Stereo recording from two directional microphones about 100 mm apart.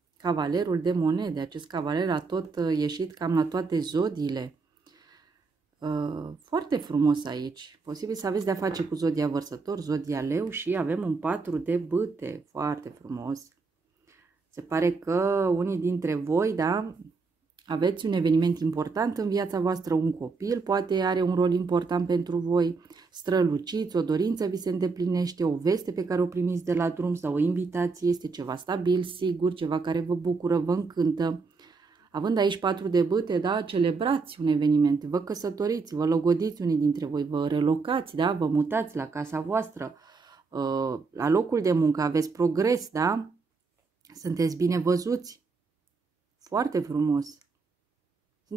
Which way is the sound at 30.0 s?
35° right (ahead or behind).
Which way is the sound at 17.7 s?
50° right (ahead or behind).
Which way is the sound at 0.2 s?
45° right (ahead or behind).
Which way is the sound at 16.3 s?
30° right (ahead or behind).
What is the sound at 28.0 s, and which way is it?
Speech, 40° right (ahead or behind).